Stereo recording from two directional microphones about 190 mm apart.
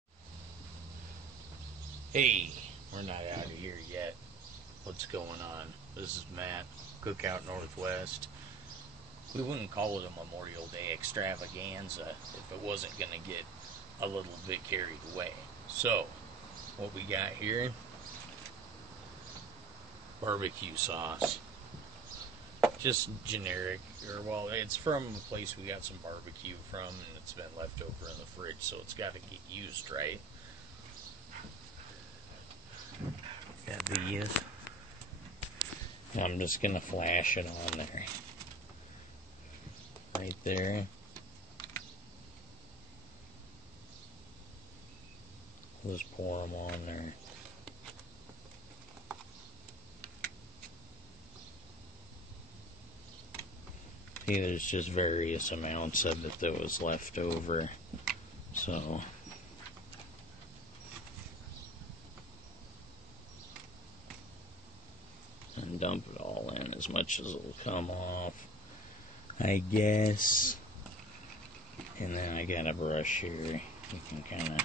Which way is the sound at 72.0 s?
40° left (ahead or behind).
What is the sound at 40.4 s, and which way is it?
Speech, 45° left (ahead or behind).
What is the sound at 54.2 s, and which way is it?
Speech, 45° left (ahead or behind).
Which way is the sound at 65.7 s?
35° left (ahead or behind).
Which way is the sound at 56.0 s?
40° left (ahead or behind).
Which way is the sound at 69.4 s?
45° left (ahead or behind).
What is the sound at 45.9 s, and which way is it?
Speech, 45° left (ahead or behind).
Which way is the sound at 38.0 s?
45° left (ahead or behind).